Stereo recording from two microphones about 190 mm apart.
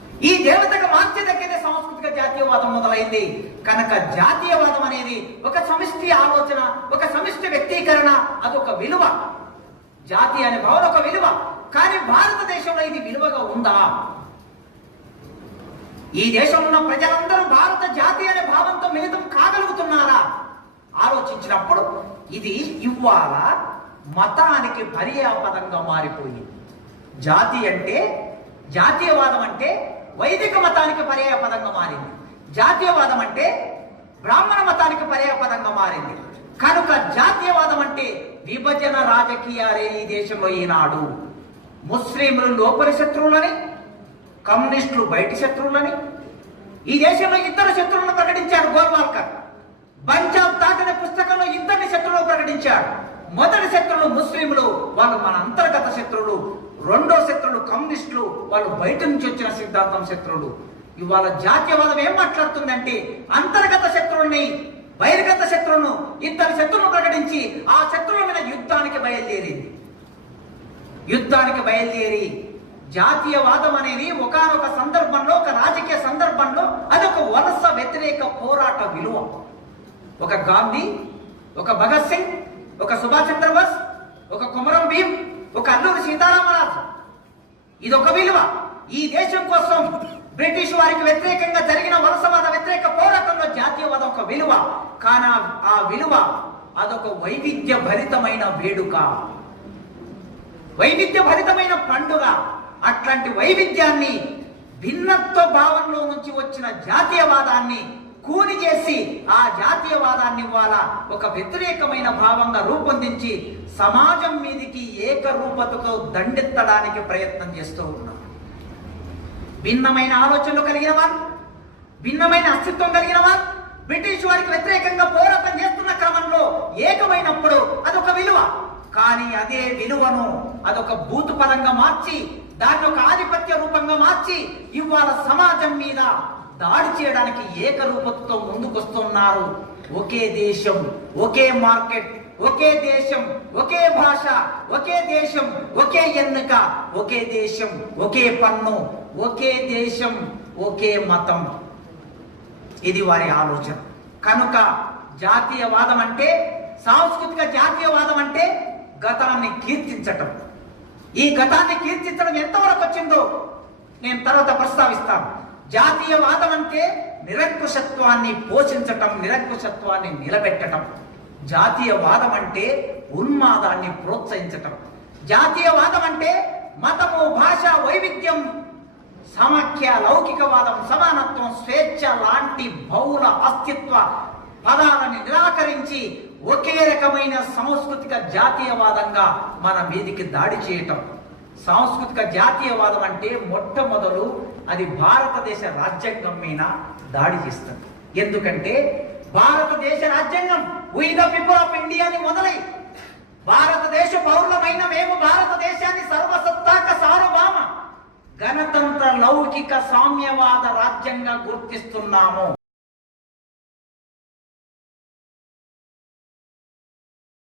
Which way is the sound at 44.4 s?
65° left (ahead or behind).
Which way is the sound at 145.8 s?
60° left (ahead or behind).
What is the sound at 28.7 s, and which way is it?
A woman's voice, 60° left (ahead or behind).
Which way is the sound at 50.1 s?
60° left (ahead or behind).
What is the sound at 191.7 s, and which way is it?
A man's voice, 60° left (ahead or behind).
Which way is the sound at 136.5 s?
60° left (ahead or behind).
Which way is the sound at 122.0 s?
60° left (ahead or behind).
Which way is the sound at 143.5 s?
60° left (ahead or behind).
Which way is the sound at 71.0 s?
60° left (ahead or behind).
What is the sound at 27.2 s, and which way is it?
A woman's voice, 60° left (ahead or behind).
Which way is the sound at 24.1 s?
60° left (ahead or behind).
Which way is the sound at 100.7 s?
60° left (ahead or behind).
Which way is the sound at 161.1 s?
60° left (ahead or behind).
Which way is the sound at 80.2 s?
60° left (ahead or behind).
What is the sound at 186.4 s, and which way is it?
A man's voice, 60° left (ahead or behind).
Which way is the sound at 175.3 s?
60° left (ahead or behind).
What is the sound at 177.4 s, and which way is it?
A man's voice, 60° left (ahead or behind).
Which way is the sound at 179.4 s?
60° left (ahead or behind).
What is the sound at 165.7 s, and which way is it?
A man's voice, 60° left (ahead or behind).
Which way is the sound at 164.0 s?
65° left (ahead or behind).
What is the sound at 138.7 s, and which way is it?
A man's voice, 55° left (ahead or behind).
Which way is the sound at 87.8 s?
60° left (ahead or behind).